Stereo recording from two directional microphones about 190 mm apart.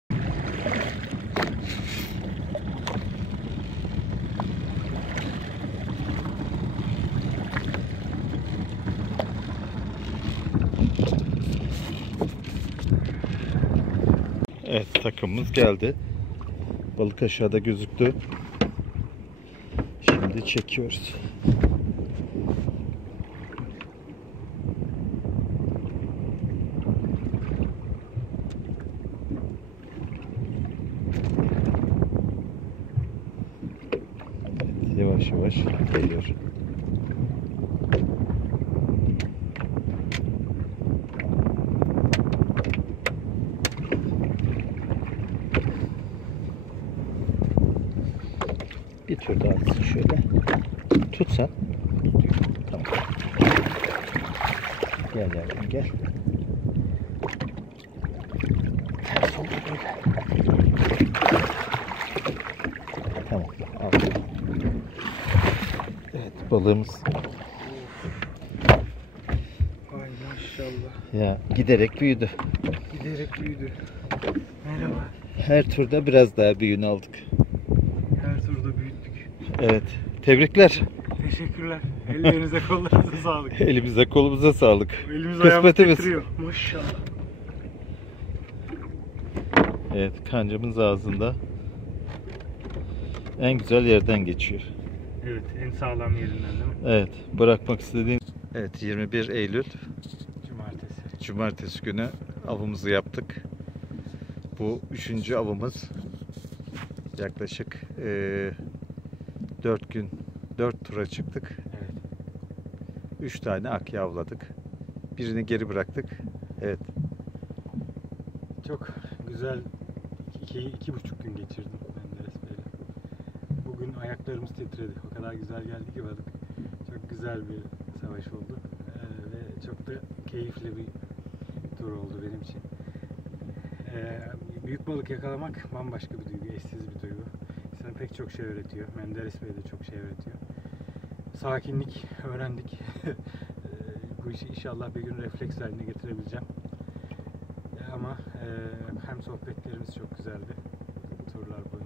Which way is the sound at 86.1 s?
10° left (ahead or behind).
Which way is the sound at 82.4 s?
10° left (ahead or behind).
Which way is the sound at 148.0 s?
5° left (ahead or behind).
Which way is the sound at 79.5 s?
25° left (ahead or behind).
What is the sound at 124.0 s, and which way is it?
Speech, 10° left (ahead or behind).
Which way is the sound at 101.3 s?
Centre (ahead or behind).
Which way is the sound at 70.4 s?
45° left (ahead or behind).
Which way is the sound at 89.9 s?
30° left (ahead or behind).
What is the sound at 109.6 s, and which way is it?
Speech, centre (ahead or behind).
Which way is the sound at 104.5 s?
5° left (ahead or behind).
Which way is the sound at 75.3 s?
50° left (ahead or behind).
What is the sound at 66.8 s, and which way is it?
Rowboat, 25° left (ahead or behind).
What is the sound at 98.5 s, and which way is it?
Speech, centre (ahead or behind).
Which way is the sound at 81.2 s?
10° left (ahead or behind).